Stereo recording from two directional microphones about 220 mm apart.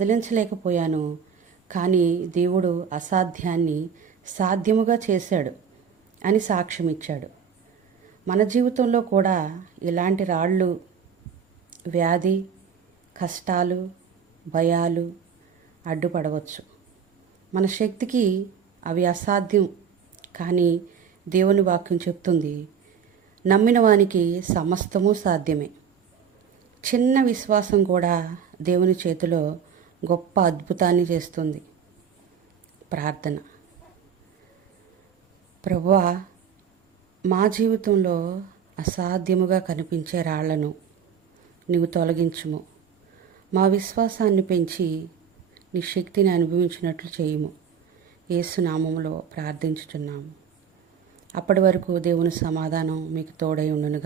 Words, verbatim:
వదిలించలేకపోయాను. కానీ దేవుడు అసాధ్యాన్ని సాధ్యముగా చేశాడు అని సాక్ష్యం ఇచ్చాడు. మన జీవితంలో కూడా ఇలాంటి రాళ్ళు, వ్యాధి, కష్టాలు, భయాలు అడ్డుపడవచ్చు. మన శక్తికి అవి అసాధ్యం. కానీ దేవుని వాక్యం చెప్తుంది, నమ్మిన వానికి సమస్తము సాధ్యమే. చిన్న విశ్వాసం కూడా దేవుని చేతిలో గొప్ప అద్భుతాన్ని చేస్తుంది. ప్రార్థన. ప్రభువా, మా జీవితంలో అసాధ్యముగా కనిపించే రాళ్లను నీవు తొలగించుము. మా విశ్వాసాన్ని పెంచి నీ శక్తిని అనుభవించినట్లు చేయుము. యేసు నామములో ప్రార్థించుచున్నాము. అప్పటి వరకు దేవుని సమాధానం మీకు తోడై ఉండును.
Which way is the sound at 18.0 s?
35° right (ahead or behind).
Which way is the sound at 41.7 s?
40° right (ahead or behind).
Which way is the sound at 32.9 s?
40° right (ahead or behind).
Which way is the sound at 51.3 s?
40° right (ahead or behind).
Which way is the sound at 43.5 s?
40° right (ahead or behind).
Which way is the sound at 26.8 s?
35° right (ahead or behind).